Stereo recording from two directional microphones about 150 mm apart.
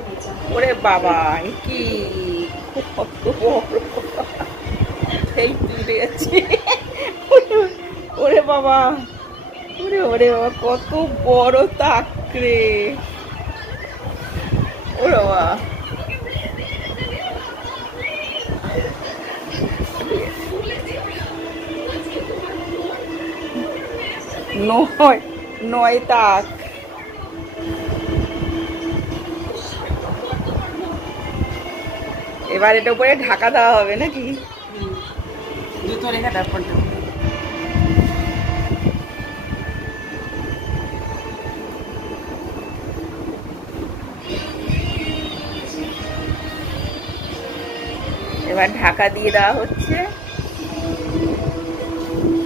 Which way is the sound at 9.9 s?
15° right (ahead or behind).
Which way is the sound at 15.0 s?
25° right (ahead or behind).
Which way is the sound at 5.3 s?
25° right (ahead or behind).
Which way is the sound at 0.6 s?
10° right (ahead or behind).